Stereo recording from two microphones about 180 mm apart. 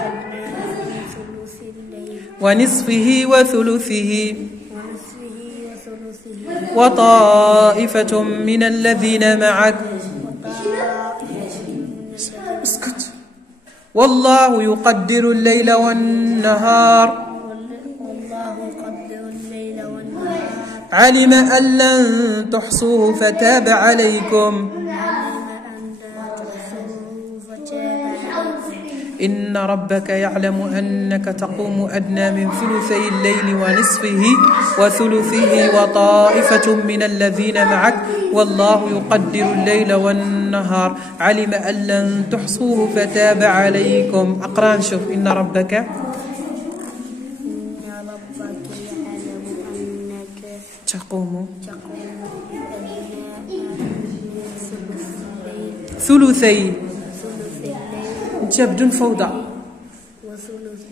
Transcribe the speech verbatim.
ونصفه وثلثه وطائفة من الذين معك والله يقدر الليل والنهار علم أن لن تحصوه فتاب عليكم إن ربك يعلم أنك تقوم أدنى من ثلثي الليل ونصفه وثلثه وطائفة من الذين معك والله يقدر الليل والنهار علم أن لن تحصوه فتاب عليكم. أقرأ نشوف. إن ربك تقوم ثلثي بدون فوضى.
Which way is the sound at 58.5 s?
10° right (ahead or behind).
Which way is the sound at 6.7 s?
Centre (ahead or behind).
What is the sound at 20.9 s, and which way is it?
Music, 20° right (ahead or behind).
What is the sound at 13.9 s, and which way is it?
A man's voice, 5° right (ahead or behind).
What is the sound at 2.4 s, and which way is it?
Mantra, centre (ahead or behind).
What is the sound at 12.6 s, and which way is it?
Music, 10° right (ahead or behind).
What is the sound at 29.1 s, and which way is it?
Speech, 5° right (ahead or behind).